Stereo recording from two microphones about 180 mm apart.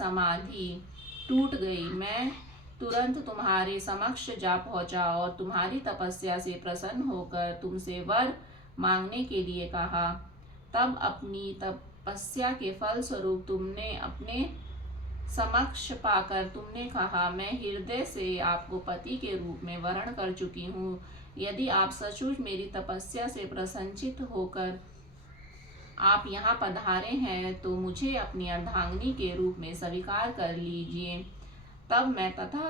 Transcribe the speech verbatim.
समाधि टूट गई। मैं तुरंत तुम्हारे समक्ष जा पहुंचा और तुम्हारी तपस्या से प्रसन्न होकर तुमसे वर मांगने के लिए कहा। तब अपनी तपस्या के फल स्वरूप तुमने अपने समक्ष पाकर तुमने कहा, मैं हृदय से आपको पति के रूप में वरण कर चुकी हूँ। यदि आप सचमुच मेरी तपस्या से प्रसन्नचित होकर आप यहाँ पधारे हैं तो मुझे अपनी अर्धांगिनी के रूप में स्वीकार कर लीजिए। तब मैं तथा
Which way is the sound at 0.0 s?
25° right (ahead or behind).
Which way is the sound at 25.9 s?
25° right (ahead or behind).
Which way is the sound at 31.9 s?
20° right (ahead or behind).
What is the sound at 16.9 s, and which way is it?
A woman's voice, 25° right (ahead or behind).